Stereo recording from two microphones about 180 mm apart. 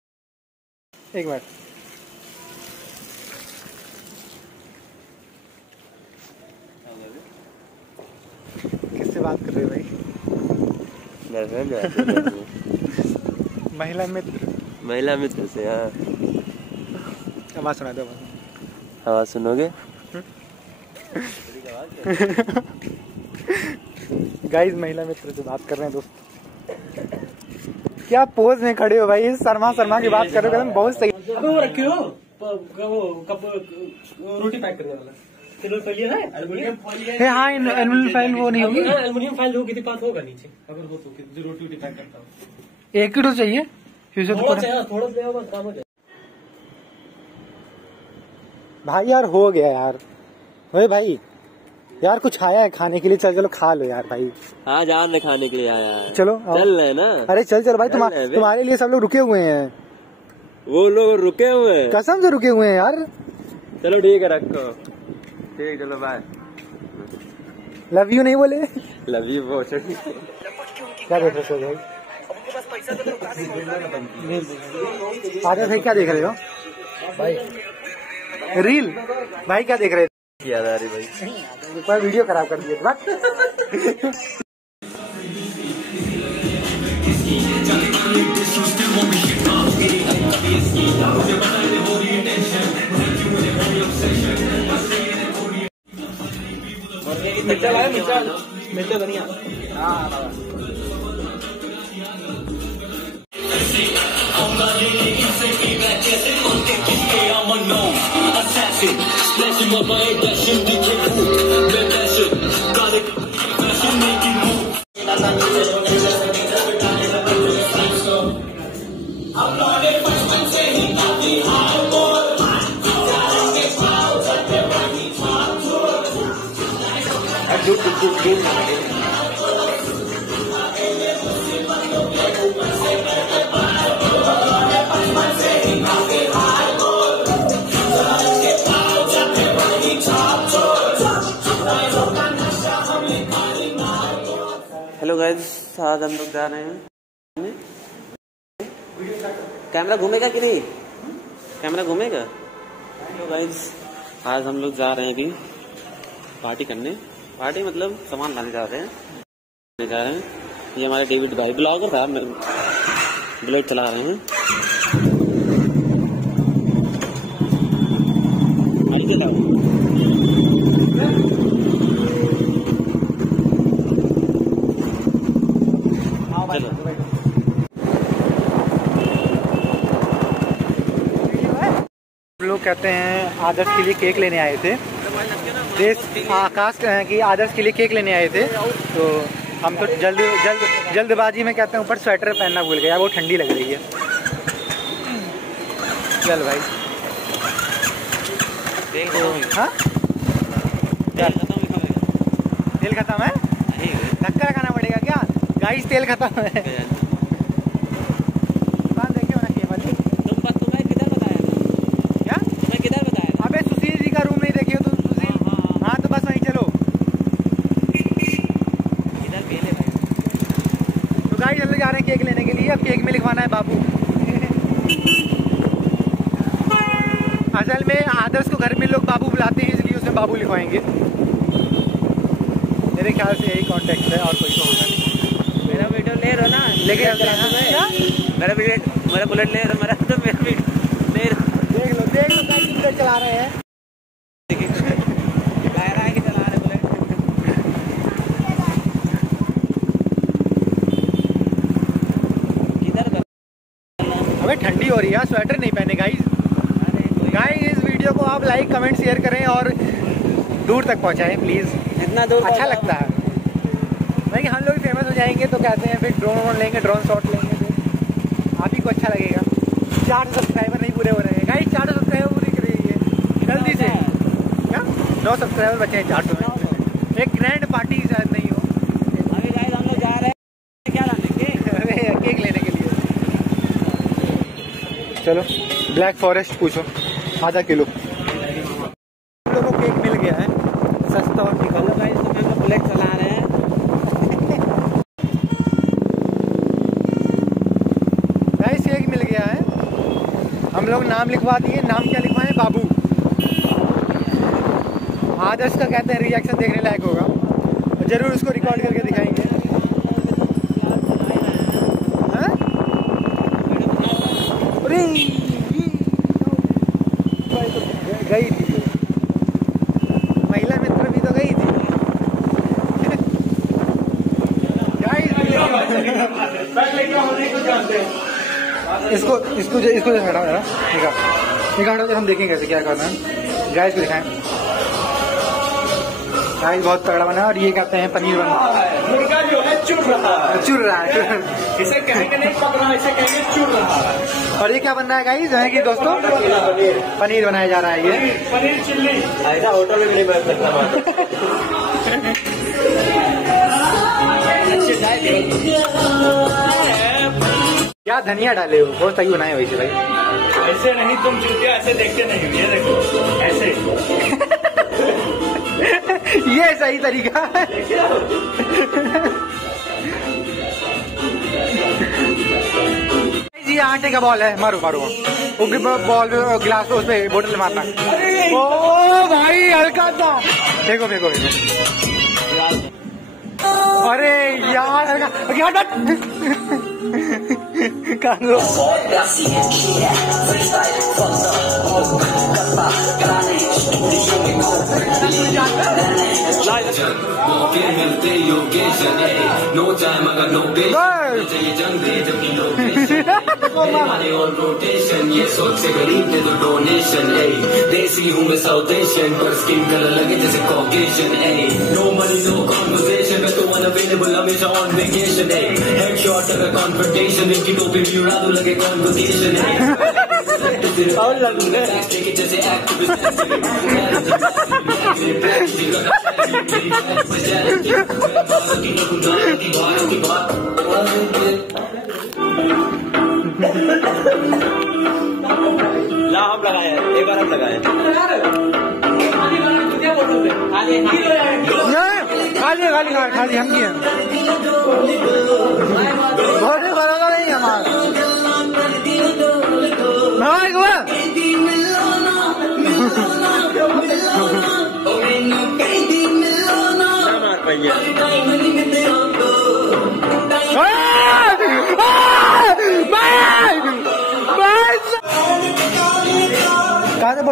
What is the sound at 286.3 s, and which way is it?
Speech, 20° left (ahead or behind).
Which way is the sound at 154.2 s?
30° left (ahead or behind).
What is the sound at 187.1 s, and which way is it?
Speech, 10° left (ahead or behind).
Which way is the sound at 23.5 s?
Centre (ahead or behind).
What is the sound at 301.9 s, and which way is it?
Speech, 10° right (ahead or behind).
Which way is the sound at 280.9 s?
35° left (ahead or behind).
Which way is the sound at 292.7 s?
60° left (ahead or behind).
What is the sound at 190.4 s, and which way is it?
Speech, centre (ahead or behind).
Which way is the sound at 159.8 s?
30° left (ahead or behind).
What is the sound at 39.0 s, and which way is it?
A man's voice, 75° left (ahead or behind).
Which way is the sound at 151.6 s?
10° left (ahead or behind).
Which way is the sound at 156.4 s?
35° left (ahead or behind).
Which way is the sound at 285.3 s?
5° right (ahead or behind).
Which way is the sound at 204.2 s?
Centre (ahead or behind).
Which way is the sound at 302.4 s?
5° right (ahead or behind).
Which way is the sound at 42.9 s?
10° left (ahead or behind).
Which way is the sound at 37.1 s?
10° left (ahead or behind).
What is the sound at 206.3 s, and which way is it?
Speech, 10° right (ahead or behind).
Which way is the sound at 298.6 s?
5° right (ahead or behind).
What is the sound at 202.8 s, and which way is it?
Speech, 5° left (ahead or behind).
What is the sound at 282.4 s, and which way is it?
Vehicle, 5° right (ahead or behind).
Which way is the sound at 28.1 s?
10° left (ahead or behind).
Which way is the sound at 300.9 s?
Centre (ahead or behind).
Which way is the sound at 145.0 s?
10° left (ahead or behind).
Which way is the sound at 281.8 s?
10° left (ahead or behind).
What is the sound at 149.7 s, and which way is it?
A man's voice, 15° left (ahead or behind).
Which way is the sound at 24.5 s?
5° left (ahead or behind).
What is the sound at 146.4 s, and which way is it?
Speech, centre (ahead or behind).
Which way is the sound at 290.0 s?
Centre (ahead or behind).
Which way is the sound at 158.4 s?
15° left (ahead or behind).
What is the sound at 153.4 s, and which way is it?
Speech, 40° left (ahead or behind).